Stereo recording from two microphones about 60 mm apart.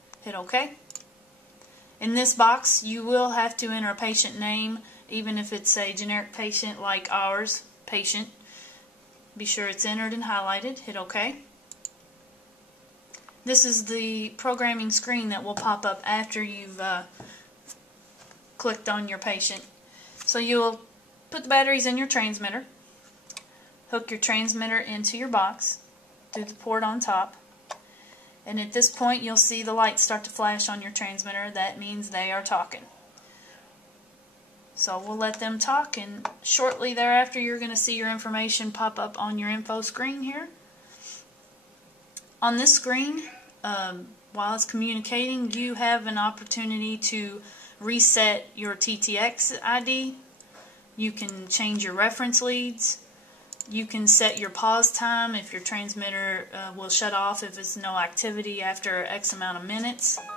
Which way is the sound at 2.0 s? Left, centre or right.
Left.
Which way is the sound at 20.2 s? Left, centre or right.
Left.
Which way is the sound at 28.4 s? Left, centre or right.
Left.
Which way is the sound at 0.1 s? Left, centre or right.
Left.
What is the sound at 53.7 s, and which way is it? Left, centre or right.
Speech, left.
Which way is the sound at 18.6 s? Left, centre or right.
Left.